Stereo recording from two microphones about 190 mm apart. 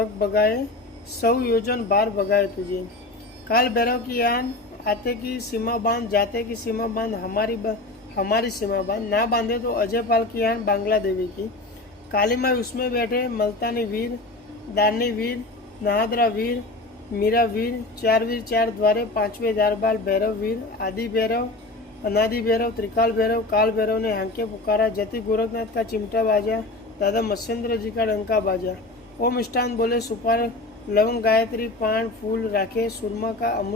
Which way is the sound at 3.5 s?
55° left (ahead or behind).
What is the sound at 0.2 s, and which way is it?
Speech, 55° left (ahead or behind).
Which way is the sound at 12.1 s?
55° left (ahead or behind).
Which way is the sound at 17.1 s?
50° left (ahead or behind).